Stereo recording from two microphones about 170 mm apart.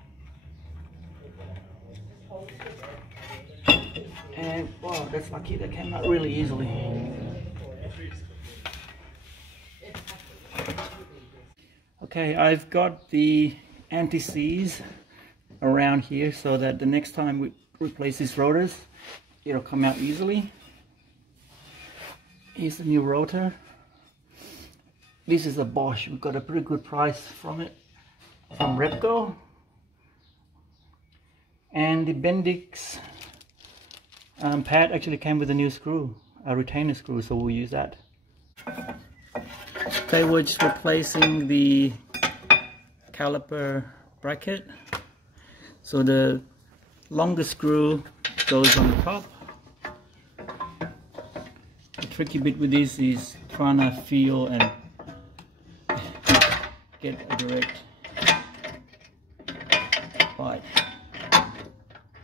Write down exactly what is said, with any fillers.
And wow, that's lucky, that came out really easily. Okay, I've got the anti-seize around here so that the next time we replace these rotors, it'll come out easily. Here's the new rotor. This is a Bosch. We've got a pretty good price from it, from Repco. And the Bendix um, pad actually came with a new screw, a retainer screw, so we'll use that. Okay, we're just replacing the caliper bracket. So the longer screw goes on the top. The tricky bit with this is trying to feel and get a direct bite.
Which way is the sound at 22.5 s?
60° right (ahead or behind).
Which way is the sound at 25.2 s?
60° right (ahead or behind).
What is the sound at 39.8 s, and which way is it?
Music, 15° left (ahead or behind).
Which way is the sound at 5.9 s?
5° right (ahead or behind).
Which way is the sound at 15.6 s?
65° right (ahead or behind).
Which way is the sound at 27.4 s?
15° right (ahead or behind).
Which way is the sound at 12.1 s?
75° right (ahead or behind).